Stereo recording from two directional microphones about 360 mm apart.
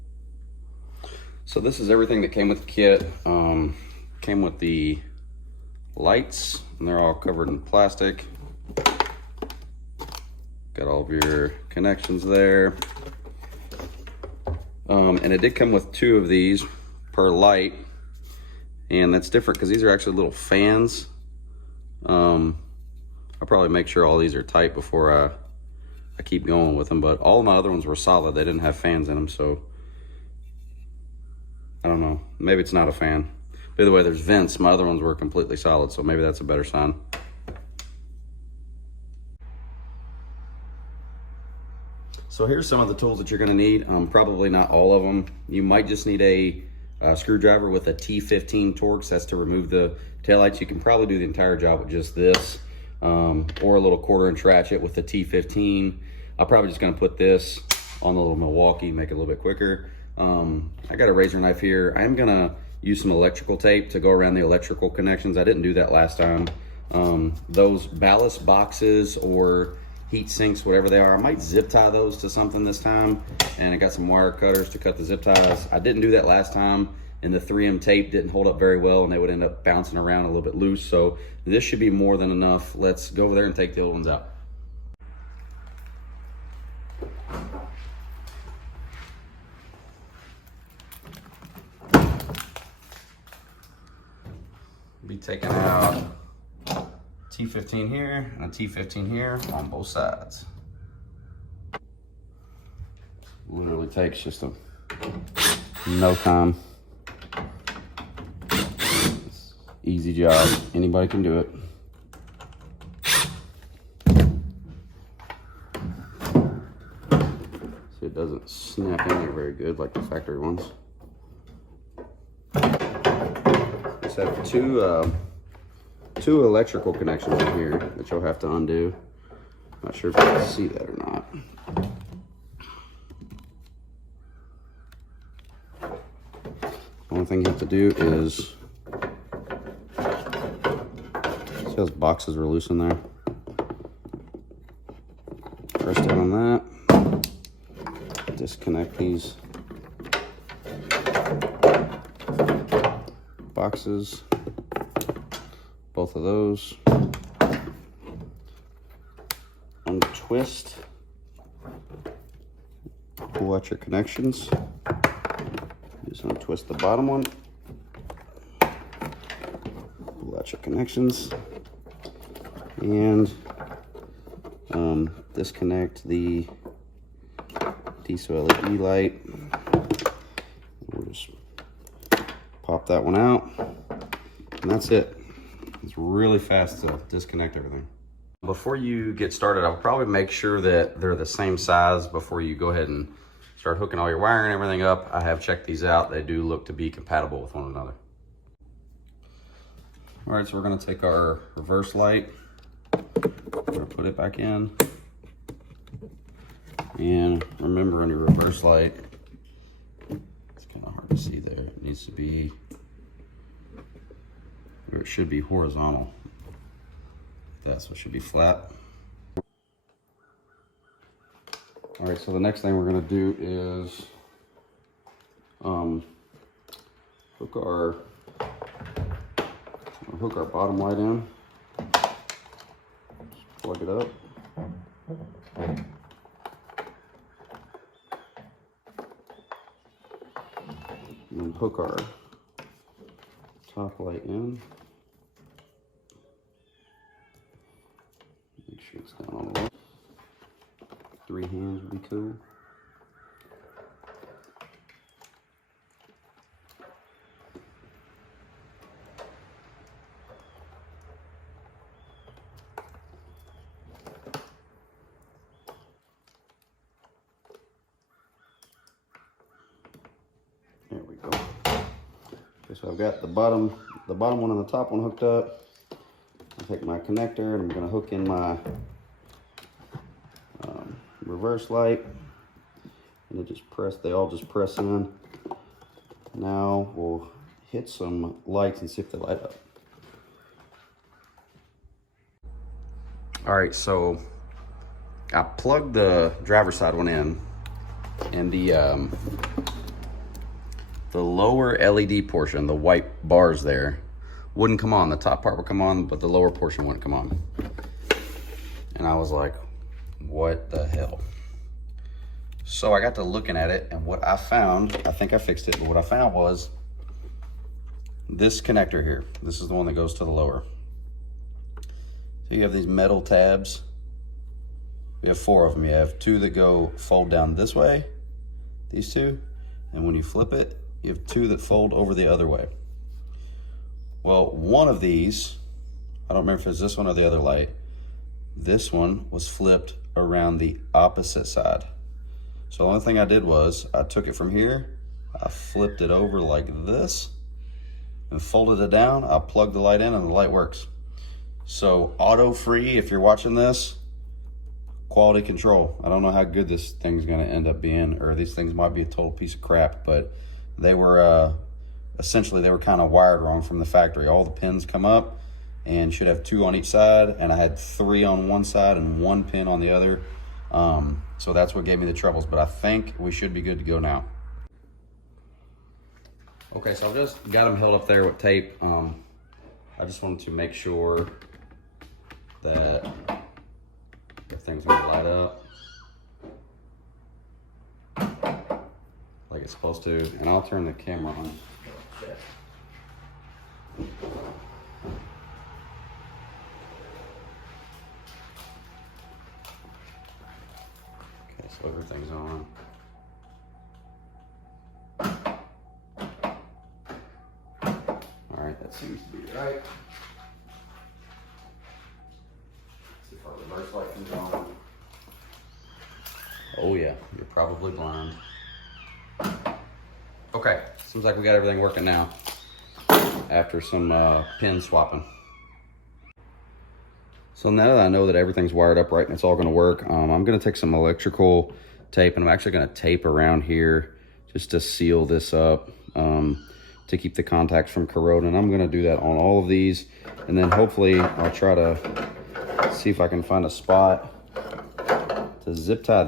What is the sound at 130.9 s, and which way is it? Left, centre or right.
Speech, centre.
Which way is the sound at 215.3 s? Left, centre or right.
Left.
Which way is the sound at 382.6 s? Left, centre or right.
Centre.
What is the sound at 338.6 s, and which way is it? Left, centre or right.
Speech, centre.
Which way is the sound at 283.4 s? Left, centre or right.
Centre.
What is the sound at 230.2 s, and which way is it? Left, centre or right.
Speech, centre.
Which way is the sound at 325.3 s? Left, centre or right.
Centre.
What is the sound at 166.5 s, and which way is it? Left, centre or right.
Speech, centre.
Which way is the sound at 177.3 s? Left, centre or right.
Centre.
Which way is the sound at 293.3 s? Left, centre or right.
Centre.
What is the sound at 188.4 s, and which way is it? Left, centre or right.
Speech, centre.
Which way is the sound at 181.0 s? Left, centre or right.
Centre.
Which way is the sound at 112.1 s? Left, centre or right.
Centre.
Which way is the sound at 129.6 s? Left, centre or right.
Centre.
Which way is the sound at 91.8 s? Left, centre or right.
Centre.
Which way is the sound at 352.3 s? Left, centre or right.
Centre.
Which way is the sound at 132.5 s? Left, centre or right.
Left.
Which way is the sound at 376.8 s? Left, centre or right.
Left.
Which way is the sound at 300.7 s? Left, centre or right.
Centre.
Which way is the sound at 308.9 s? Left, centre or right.
Centre.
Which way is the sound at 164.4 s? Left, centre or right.
Centre.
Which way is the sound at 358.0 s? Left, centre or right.
Centre.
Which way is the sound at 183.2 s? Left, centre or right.
Centre.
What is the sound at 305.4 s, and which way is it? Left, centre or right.
Speech, centre.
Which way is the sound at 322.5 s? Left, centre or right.
Centre.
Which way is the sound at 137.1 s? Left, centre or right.
Centre.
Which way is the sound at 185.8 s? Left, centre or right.
Left.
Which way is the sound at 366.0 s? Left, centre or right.
Centre.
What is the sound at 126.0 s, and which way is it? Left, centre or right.
Speech, centre.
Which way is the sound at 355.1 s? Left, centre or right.
Centre.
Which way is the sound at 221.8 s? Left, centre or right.
Left.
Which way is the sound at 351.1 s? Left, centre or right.
Centre.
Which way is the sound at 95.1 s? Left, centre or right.
Centre.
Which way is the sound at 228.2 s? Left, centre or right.
Centre.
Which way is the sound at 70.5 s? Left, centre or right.
Left.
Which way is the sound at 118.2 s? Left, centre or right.
Centre.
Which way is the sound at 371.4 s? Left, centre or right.
Centre.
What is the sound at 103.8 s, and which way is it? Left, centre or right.
Speech, left.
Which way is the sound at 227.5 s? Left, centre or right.
Centre.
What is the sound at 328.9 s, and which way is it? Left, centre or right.
Speech, centre.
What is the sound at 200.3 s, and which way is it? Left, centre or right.
Speech, left.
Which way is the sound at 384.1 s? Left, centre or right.
Centre.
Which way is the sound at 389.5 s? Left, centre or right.
Centre.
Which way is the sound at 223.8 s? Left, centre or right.
Centre.